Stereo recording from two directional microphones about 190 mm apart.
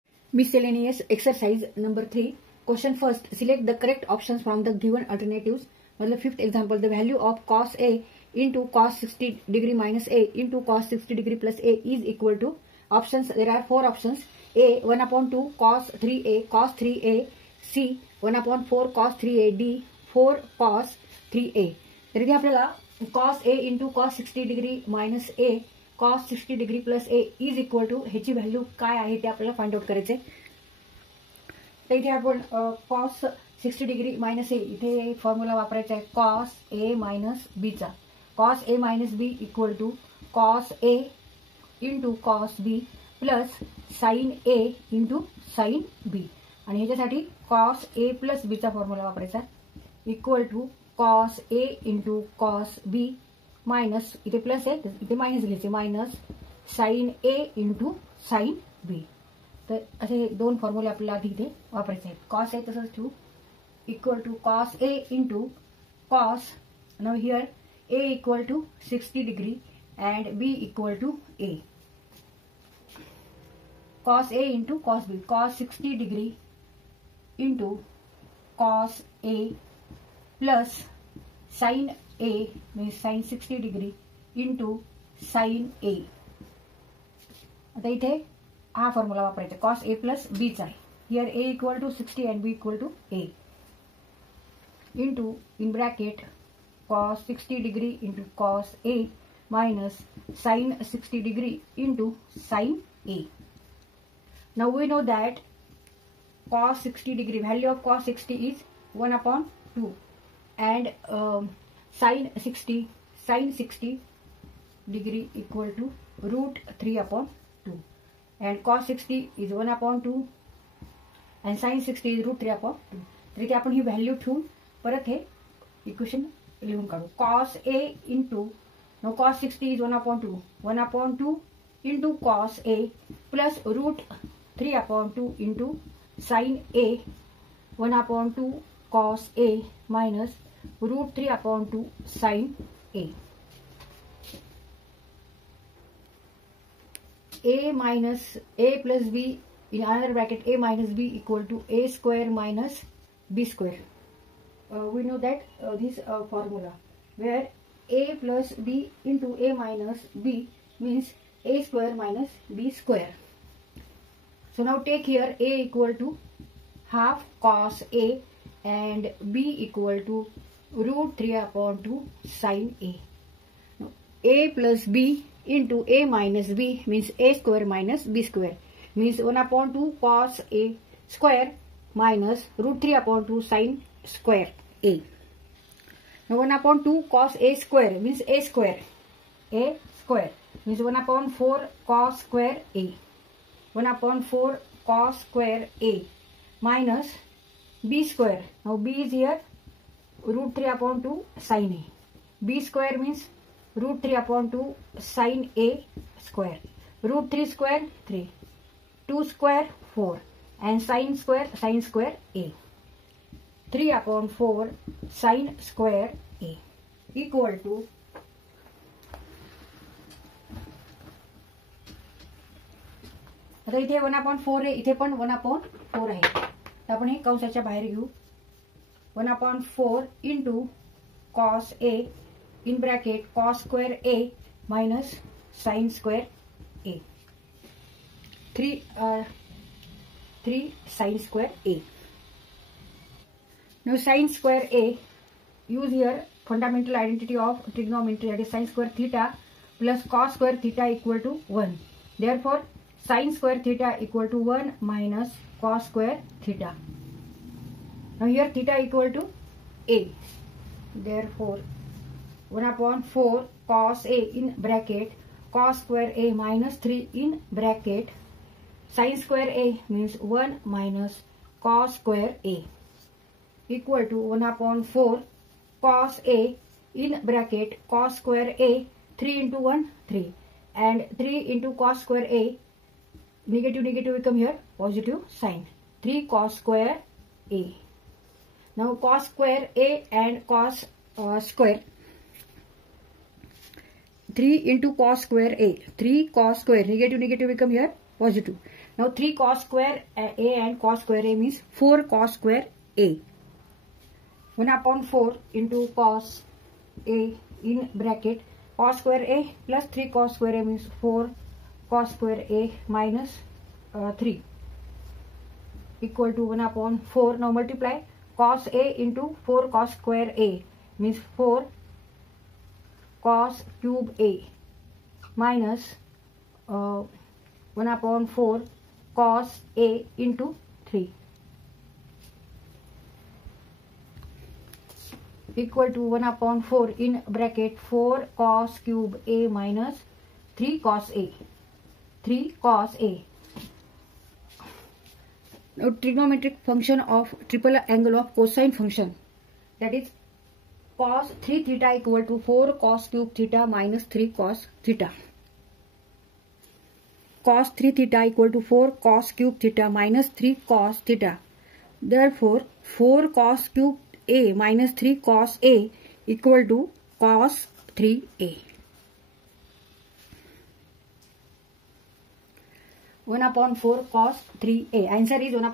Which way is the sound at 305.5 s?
25° right (ahead or behind).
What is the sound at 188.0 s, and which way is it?
Speech, 40° right (ahead or behind).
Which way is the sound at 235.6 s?
35° right (ahead or behind).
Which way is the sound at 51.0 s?
25° right (ahead or behind).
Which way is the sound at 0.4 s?
50° right (ahead or behind).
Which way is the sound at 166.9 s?
40° right (ahead or behind).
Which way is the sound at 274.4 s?
40° right (ahead or behind).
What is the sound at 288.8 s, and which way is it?
Speech, 35° right (ahead or behind).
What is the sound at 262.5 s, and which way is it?
Speech, 40° right (ahead or behind).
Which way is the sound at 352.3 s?
60° right (ahead or behind).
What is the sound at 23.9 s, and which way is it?
Speech, 40° right (ahead or behind).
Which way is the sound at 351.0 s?
55° right (ahead or behind).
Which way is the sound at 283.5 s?
35° right (ahead or behind).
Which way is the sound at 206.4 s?
5° right (ahead or behind).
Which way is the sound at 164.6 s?
40° right (ahead or behind).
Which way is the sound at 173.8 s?
40° right (ahead or behind).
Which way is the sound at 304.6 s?
45° right (ahead or behind).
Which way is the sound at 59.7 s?
25° right (ahead or behind).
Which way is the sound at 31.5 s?
45° right (ahead or behind).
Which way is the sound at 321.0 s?
5° right (ahead or behind).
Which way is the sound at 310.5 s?
10° right (ahead or behind).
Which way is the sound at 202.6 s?
15° right (ahead or behind).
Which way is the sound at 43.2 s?
30° right (ahead or behind).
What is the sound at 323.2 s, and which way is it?
Speech, 10° right (ahead or behind).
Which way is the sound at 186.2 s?
45° right (ahead or behind).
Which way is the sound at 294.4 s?
55° right (ahead or behind).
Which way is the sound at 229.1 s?
40° right (ahead or behind).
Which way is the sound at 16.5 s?
45° right (ahead or behind).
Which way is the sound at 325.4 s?
Centre (ahead or behind).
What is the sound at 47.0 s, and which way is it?
Speech, 30° right (ahead or behind).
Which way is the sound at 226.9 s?
40° right (ahead or behind).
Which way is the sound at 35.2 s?
25° right (ahead or behind).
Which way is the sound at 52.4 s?
25° right (ahead or behind).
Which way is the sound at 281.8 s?
35° right (ahead or behind).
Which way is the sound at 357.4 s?
50° right (ahead or behind).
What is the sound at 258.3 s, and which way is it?
Speech, 30° right (ahead or behind).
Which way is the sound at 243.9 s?
50° right (ahead or behind).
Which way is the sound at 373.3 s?
45° right (ahead or behind).